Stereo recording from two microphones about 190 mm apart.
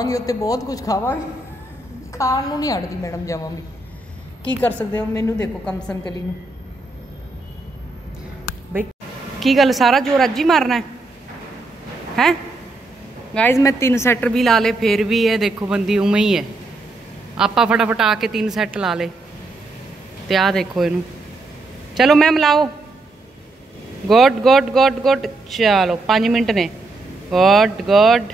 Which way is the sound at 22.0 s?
Centre (ahead or behind).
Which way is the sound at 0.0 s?
20° left (ahead or behind).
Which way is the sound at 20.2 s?
Centre (ahead or behind).